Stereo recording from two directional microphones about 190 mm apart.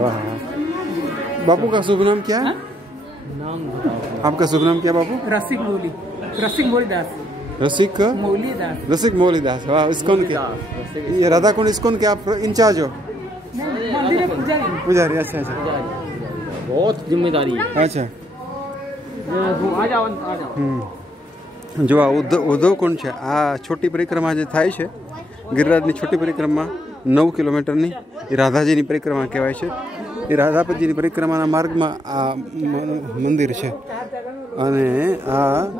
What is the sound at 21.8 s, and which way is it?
A man's voice, 5° right (ahead or behind).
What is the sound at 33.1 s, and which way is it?
A man's voice, 40° right (ahead or behind).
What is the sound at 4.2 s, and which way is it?
A man's voice, 20° right (ahead or behind).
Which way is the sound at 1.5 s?
25° right (ahead or behind).